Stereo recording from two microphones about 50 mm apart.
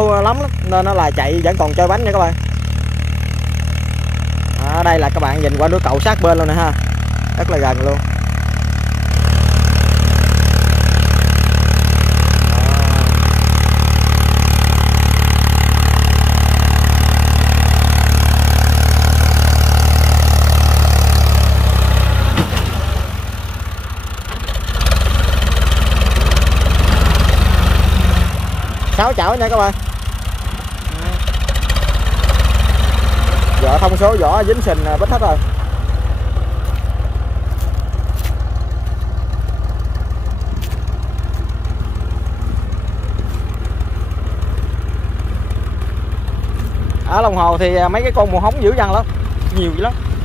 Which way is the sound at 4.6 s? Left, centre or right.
Right.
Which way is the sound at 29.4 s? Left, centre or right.
Right.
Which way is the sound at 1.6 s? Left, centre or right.
Right.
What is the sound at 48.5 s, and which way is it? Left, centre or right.
Speech, right.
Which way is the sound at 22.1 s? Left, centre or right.
Right.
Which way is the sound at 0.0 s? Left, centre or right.
Right.